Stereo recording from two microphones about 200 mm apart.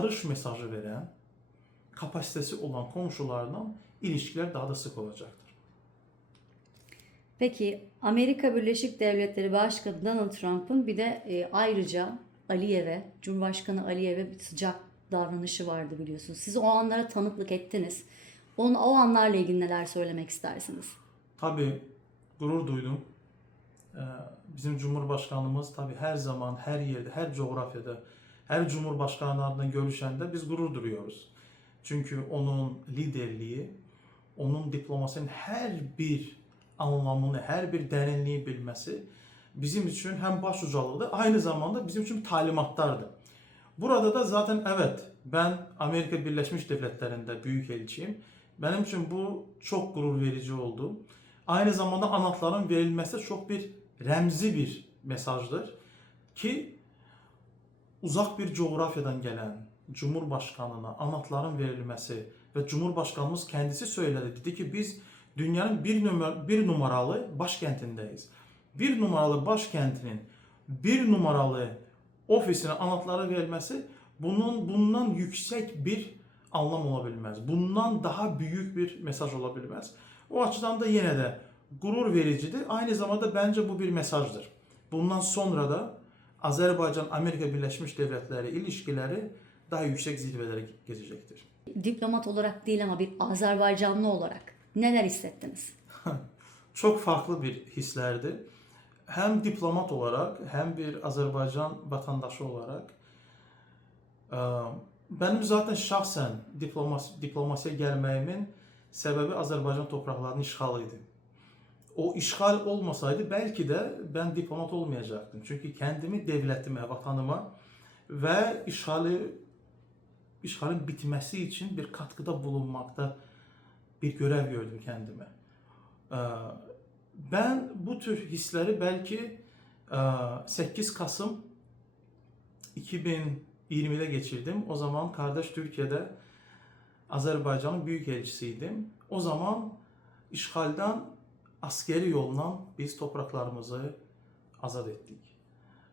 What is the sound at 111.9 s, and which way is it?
Speech, 15° left (ahead or behind).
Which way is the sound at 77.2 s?
10° left (ahead or behind).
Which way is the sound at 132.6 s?
10° left (ahead or behind).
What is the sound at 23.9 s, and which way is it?
Speech, 10° left (ahead or behind).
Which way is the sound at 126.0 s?
10° left (ahead or behind).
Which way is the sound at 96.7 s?
15° left (ahead or behind).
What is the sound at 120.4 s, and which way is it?
Speech, 10° left (ahead or behind).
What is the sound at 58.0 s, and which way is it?
Speech, 15° left (ahead or behind).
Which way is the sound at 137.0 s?
10° left (ahead or behind).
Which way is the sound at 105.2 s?
10° left (ahead or behind).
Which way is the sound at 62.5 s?
10° left (ahead or behind).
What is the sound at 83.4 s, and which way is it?
Speech, 10° left (ahead or behind).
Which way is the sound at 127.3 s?
10° left (ahead or behind).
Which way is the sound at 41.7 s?
10° left (ahead or behind).